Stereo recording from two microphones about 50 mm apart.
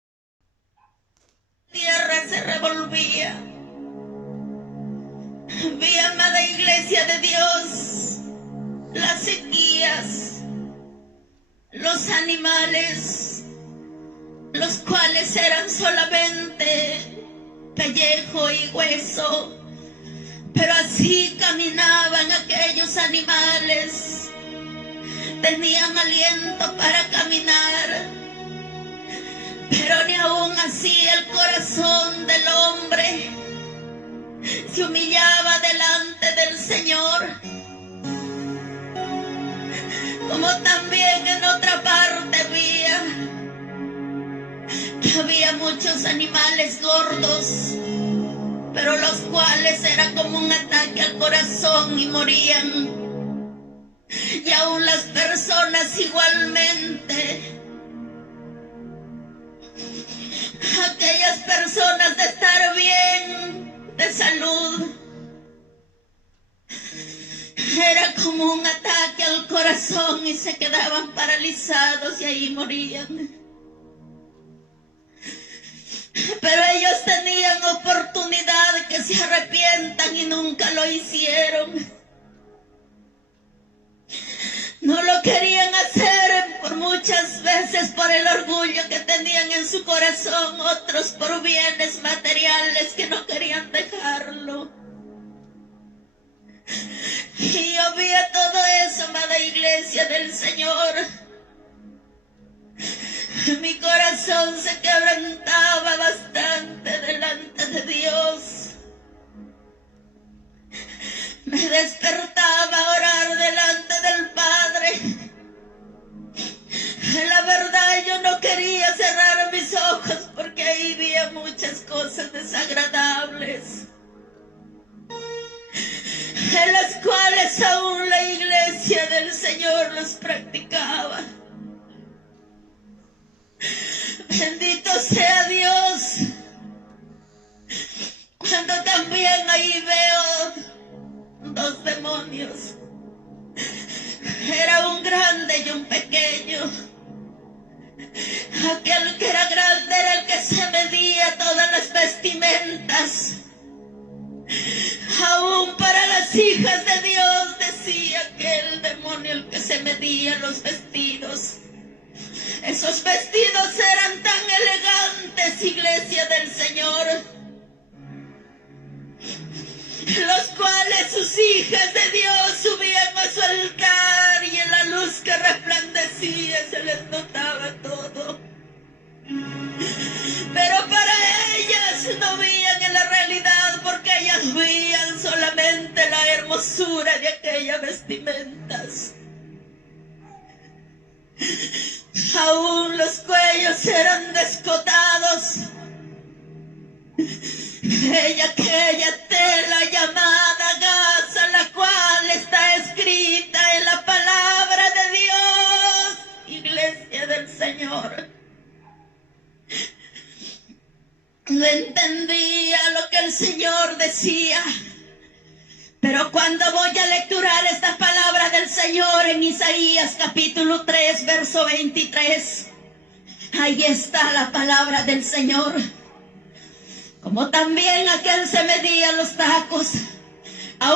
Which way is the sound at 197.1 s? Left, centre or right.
Left.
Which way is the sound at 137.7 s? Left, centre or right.
Left.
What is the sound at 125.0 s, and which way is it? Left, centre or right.
Music, left.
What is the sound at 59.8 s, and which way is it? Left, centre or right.
Music, left.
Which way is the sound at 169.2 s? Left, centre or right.
Left.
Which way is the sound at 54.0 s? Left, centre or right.
Left.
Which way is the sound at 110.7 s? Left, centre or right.
Left.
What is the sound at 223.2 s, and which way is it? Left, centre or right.
A woman's voice, left.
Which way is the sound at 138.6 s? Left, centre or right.
Left.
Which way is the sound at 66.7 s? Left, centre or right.
Left.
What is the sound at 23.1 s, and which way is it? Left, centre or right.
Music, left.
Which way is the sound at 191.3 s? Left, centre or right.
Left.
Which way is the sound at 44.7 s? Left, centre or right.
Left.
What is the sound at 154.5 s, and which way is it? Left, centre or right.
Female singing, left.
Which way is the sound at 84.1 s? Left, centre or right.
Left.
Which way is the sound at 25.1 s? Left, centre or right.
Left.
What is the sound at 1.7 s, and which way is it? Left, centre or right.
Music, left.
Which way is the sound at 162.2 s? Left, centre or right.
Left.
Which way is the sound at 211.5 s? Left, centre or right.
Left.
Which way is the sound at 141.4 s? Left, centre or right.
Left.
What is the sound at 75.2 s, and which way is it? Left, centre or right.
Speech, left.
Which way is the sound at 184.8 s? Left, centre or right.
Left.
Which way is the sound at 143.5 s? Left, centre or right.
Left.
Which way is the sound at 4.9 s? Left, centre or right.
Left.